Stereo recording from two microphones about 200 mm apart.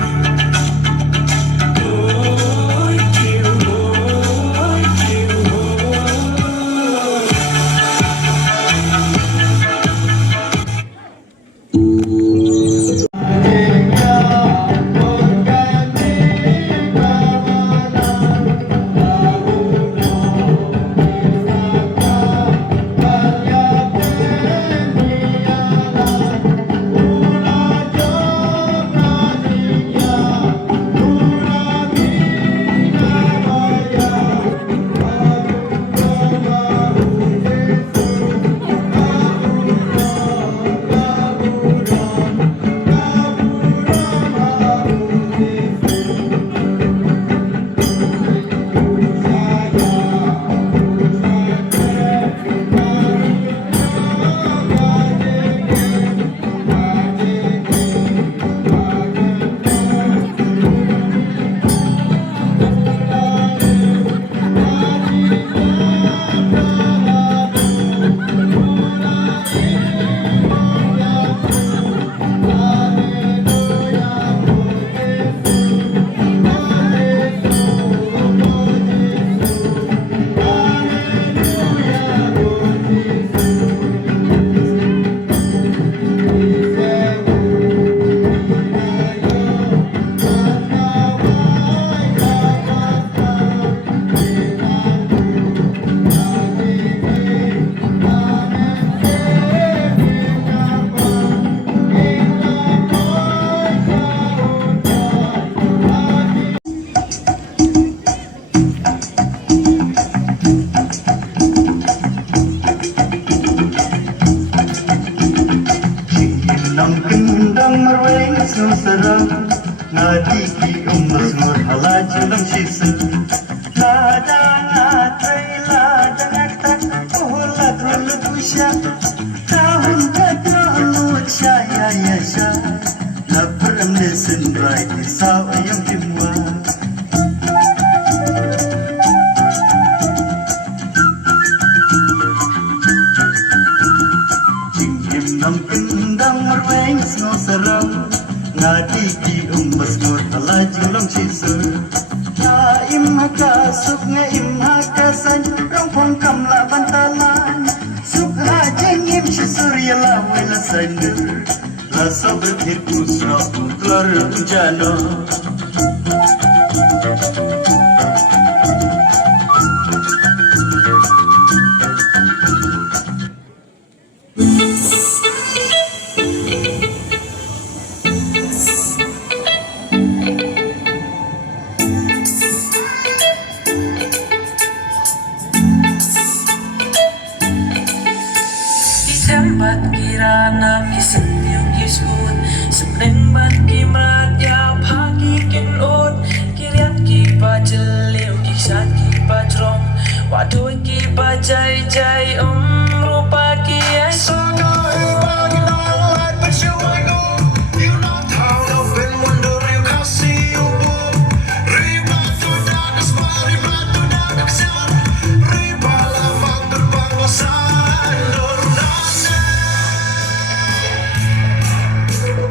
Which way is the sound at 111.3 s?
40° right (ahead or behind).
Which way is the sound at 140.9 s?
35° left (ahead or behind).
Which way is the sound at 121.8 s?
40° left (ahead or behind).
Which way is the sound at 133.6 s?
45° left (ahead or behind).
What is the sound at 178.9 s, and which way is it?
Music, 25° left (ahead or behind).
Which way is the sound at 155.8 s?
40° left (ahead or behind).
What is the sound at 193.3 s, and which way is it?
Music, 55° right (ahead or behind).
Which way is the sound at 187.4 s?
60° right (ahead or behind).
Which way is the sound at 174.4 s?
25° left (ahead or behind).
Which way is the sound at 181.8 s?
70° right (ahead or behind).